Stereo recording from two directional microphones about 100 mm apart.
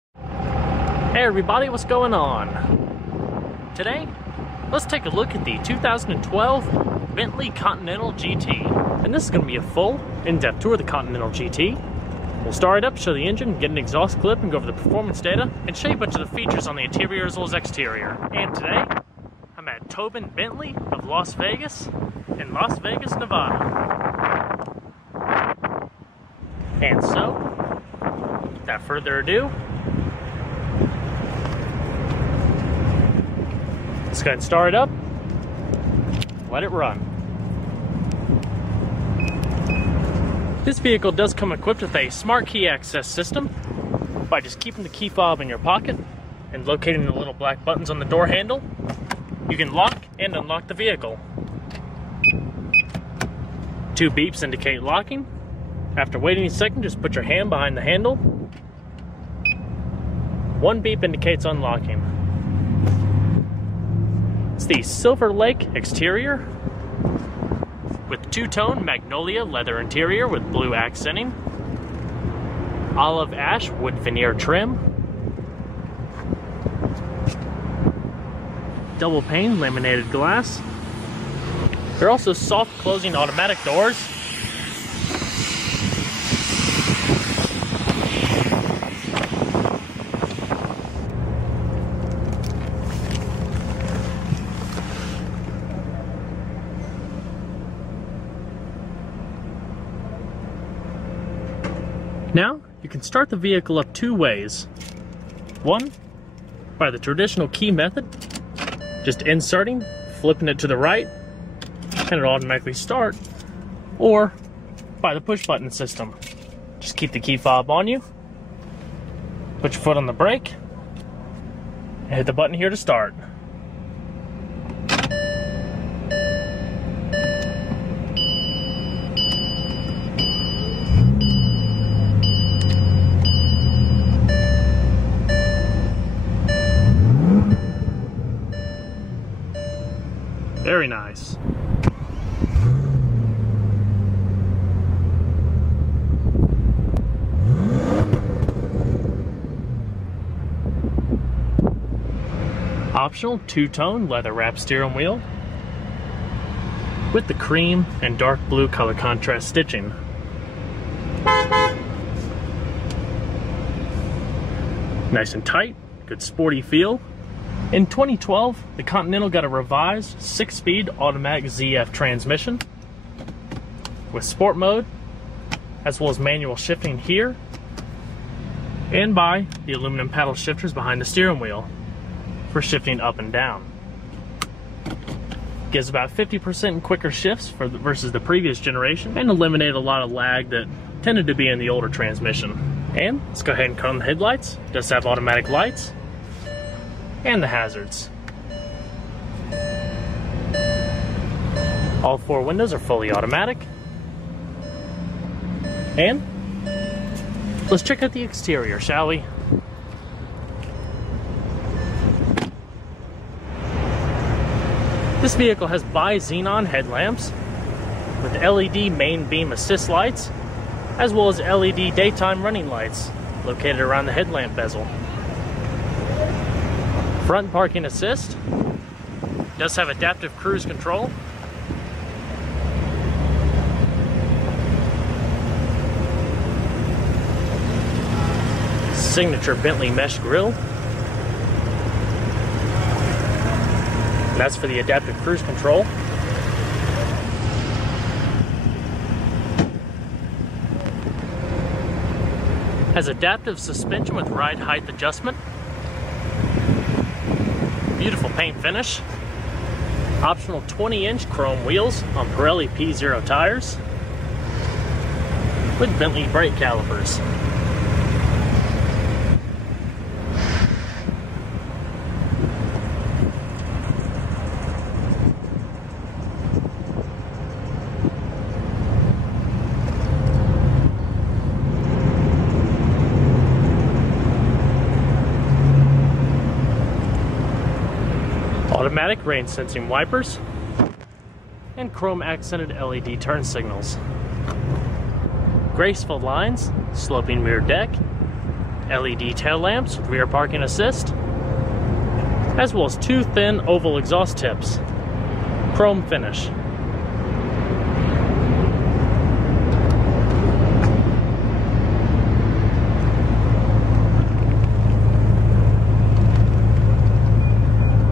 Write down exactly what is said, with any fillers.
Hey everybody, what's going on? Today, let's take a look at the two thousand twelve Bentley Continental G T. And this is going to be a full, in-depth tour of the Continental G T. We'll start it up, show the engine, get an exhaust clip, and go over the performance data, and show you a bunch of the features on the interior as well as exterior. And today, I'm at Tobin Bentley of Las Vegas, in Las Vegas, Nevada. And so, without further ado, let's go ahead and start it up, let it run. This vehicle does come equipped with a smart key access system by just keeping the key fob in your pocket and locating the little black buttons on the door handle. You can lock and unlock the vehicle. Two beeps indicate locking. After waiting a second, just put your hand behind the handle. One beep indicates unlocking. It's the Silver Lake exterior with two-tone magnolia leather interior with blue accenting, olive ash wood veneer trim, double pane laminated glass. There are also soft closing automatic doors. Now, you can start the vehicle up two ways. One, by the traditional key method, just inserting, flipping it to the right, and it'll automatically start. Or, by the push button system. Just keep the key fob on you, put your foot on the brake, and hit the button here to start. Very nice. Optional two-tone leather wrap steering wheel with the cream and dark blue color contrast stitching. Nice and tight, good sporty feel. In twenty twelve, the Continental got a revised six-speed automatic Z F transmission with sport mode, as well as manual shifting here, and by the aluminum paddle shifters behind the steering wheel for shifting up and down. Gives about fifty percent quicker shifts for the, versus the previous generation, and eliminated a lot of lag that tended to be in the older transmission. And let's go ahead and cut on the headlights. It does have automatic lights and the hazards. All four windows are fully automatic. And let's check out the exterior, shall we? This vehicle has bi-xenon headlamps with L E D main beam assist lights, as well as L E D daytime running lights located around the headlamp bezel. Front parking assist does have adaptive cruise control. Signature Bentley mesh grille. And that's for the adaptive cruise control. Has adaptive suspension with ride height adjustment. Beautiful paint finish. Optional twenty inch chrome wheels on Pirelli P zero tires with Bentley brake calipers. Automatic rain sensing wipers and chrome accented L E D turn signals. Graceful lines, sloping rear deck, L E D tail lamps with rear parking assist, as well as two thin oval exhaust tips, chrome finish.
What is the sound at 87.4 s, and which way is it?
Wind noise, 20° left (ahead or behind).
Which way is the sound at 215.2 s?
Centre (ahead or behind).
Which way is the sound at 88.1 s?
20° left (ahead or behind).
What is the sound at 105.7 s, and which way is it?
Speech, centre (ahead or behind).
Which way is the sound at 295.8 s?
Centre (ahead or behind).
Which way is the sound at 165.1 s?
5° left (ahead or behind).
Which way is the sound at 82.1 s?
20° left (ahead or behind).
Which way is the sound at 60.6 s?
5° left (ahead or behind).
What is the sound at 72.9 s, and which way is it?
Speech, centre (ahead or behind).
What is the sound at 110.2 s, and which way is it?
Speech, centre (ahead or behind).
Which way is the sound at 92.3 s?
35° right (ahead or behind).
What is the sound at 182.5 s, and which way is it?
Speech, 15° left (ahead or behind).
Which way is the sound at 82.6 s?
10° left (ahead or behind).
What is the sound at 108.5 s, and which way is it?
Vehicle, 5° right (ahead or behind).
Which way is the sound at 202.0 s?
15° left (ahead or behind).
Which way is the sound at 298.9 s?
Centre (ahead or behind).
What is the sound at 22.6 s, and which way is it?
Speech, 20° left (ahead or behind).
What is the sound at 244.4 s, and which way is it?
Speech, 10° left (ahead or behind).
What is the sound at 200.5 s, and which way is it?
Vehicle, 10° left (ahead or behind).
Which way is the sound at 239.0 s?
5° left (ahead or behind).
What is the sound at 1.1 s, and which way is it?
Speech, centre (ahead or behind).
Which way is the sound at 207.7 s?
Centre (ahead or behind).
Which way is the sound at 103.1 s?
Centre (ahead or behind).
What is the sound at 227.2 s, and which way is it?
Speech, centre (ahead or behind).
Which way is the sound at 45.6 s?
Centre (ahead or behind).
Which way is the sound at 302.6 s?
Centre (ahead or behind).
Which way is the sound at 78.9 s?
15° left (ahead or behind).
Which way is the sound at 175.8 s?
15° left (ahead or behind).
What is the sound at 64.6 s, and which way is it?
Speech, centre (ahead or behind).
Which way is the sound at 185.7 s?
20° left (ahead or behind).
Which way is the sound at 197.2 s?
5° left (ahead or behind).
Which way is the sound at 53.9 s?
5° left (ahead or behind).